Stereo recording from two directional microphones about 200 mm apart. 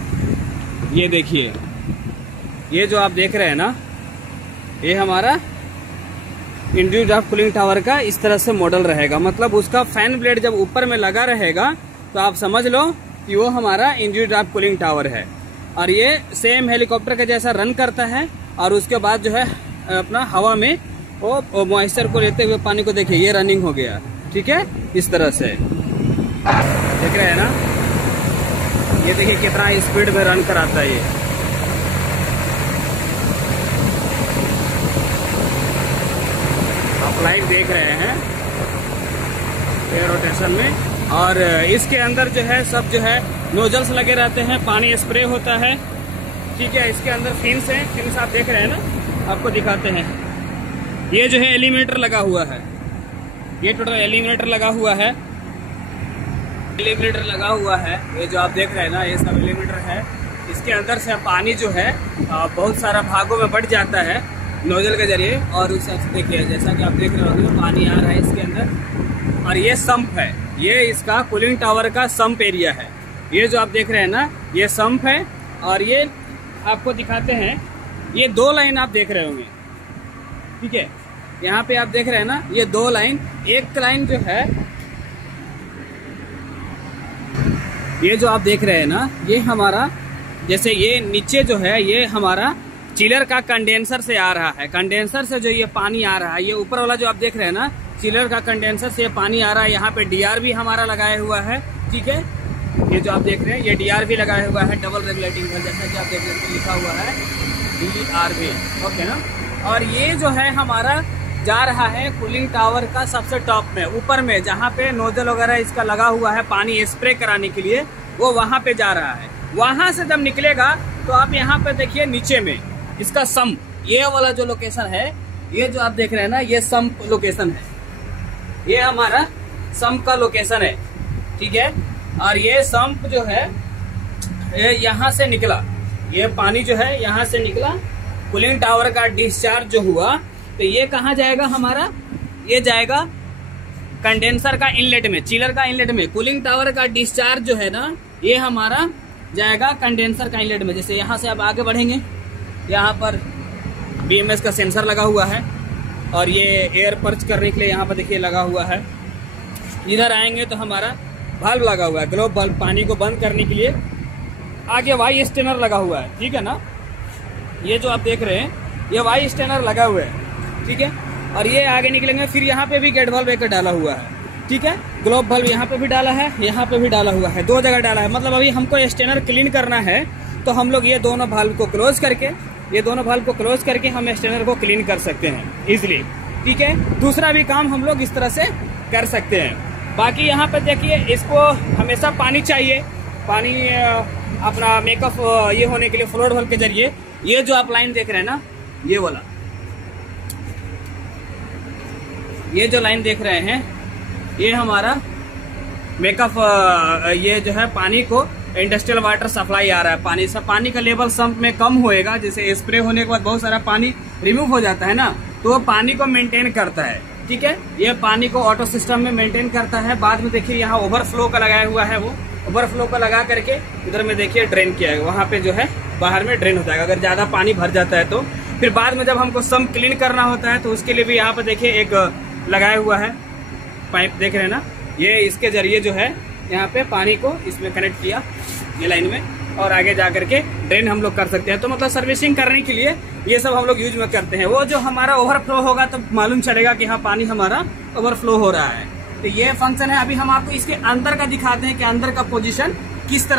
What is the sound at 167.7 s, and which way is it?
A man's voice, centre (ahead or behind).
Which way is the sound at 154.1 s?
20° right (ahead or behind).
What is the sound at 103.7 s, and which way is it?
Speech, 5° right (ahead or behind).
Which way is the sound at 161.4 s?
15° right (ahead or behind).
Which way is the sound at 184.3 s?
15° right (ahead or behind).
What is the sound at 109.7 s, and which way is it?
Speech, 15° right (ahead or behind).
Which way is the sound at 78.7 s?
15° right (ahead or behind).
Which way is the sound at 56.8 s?
Centre (ahead or behind).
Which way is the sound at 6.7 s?
5° right (ahead or behind).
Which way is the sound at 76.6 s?
30° right (ahead or behind).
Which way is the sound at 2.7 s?
10° right (ahead or behind).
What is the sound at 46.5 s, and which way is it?
Speech, 25° right (ahead or behind).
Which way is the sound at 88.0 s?
10° right (ahead or behind).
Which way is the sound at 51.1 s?
30° right (ahead or behind).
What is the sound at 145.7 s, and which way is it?
Speech, 20° right (ahead or behind).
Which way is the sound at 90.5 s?
Centre (ahead or behind).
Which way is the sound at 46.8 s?
10° right (ahead or behind).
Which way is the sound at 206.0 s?
5° right (ahead or behind).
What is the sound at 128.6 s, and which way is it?
Speech, 20° right (ahead or behind).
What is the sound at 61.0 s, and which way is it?
Speech, 5° right (ahead or behind).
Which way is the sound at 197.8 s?
10° right (ahead or behind).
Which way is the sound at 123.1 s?
30° right (ahead or behind).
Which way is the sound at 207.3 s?
10° right (ahead or behind).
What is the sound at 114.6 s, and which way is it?
Speech, 5° right (ahead or behind).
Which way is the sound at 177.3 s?
15° right (ahead or behind).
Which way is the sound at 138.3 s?
15° right (ahead or behind).